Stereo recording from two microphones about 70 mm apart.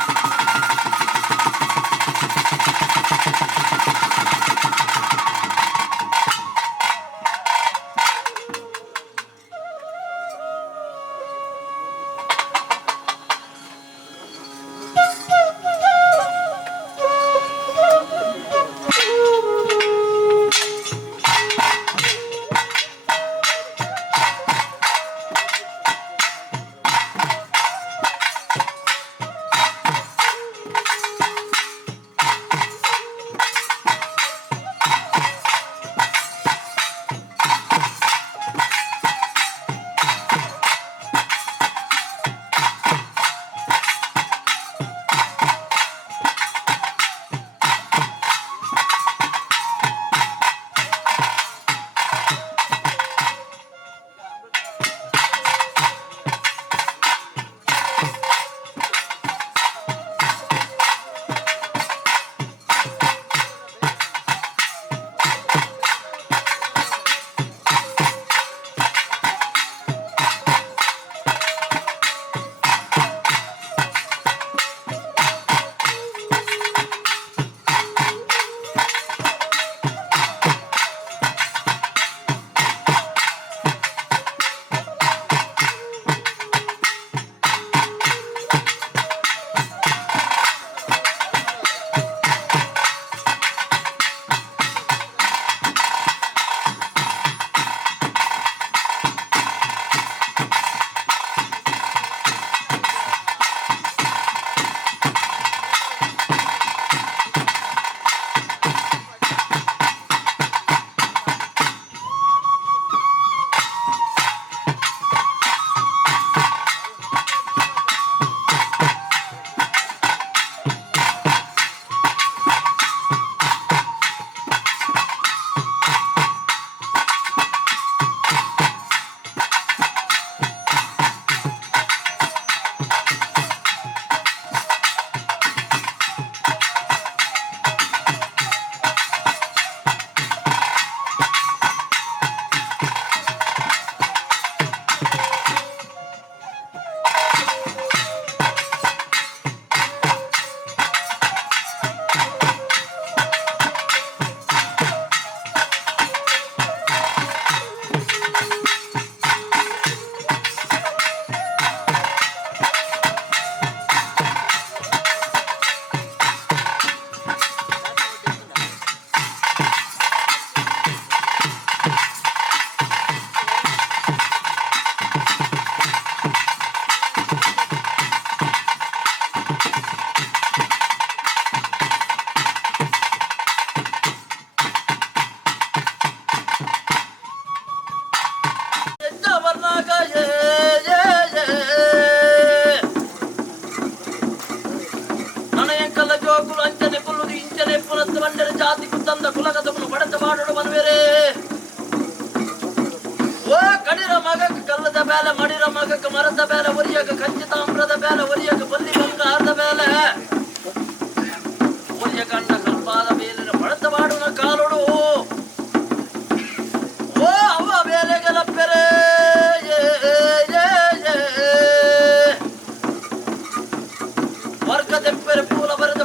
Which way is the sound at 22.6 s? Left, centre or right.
Centre.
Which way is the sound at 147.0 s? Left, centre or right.
Centre.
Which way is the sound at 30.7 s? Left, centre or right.
Centre.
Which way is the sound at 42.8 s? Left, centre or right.
Centre.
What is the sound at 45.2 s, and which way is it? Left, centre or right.
Music, centre.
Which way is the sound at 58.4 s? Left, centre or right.
Centre.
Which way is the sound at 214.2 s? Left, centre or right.
Centre.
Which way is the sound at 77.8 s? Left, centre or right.
Centre.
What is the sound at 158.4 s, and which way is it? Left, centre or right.
Music, centre.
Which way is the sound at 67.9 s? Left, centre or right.
Centre.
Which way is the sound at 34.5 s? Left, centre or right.
Centre.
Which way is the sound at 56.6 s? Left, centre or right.
Centre.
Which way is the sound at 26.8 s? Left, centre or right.
Centre.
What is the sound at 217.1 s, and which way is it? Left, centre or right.
Music, centre.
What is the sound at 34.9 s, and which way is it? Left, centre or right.
Music, centre.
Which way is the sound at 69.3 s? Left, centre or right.
Centre.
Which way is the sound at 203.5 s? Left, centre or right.
Centre.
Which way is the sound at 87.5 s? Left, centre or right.
Centre.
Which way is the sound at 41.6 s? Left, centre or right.
Centre.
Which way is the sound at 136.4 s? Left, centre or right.
Centre.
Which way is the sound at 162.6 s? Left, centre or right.
Centre.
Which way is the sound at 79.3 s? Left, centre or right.
Centre.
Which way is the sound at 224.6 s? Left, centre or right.
Centre.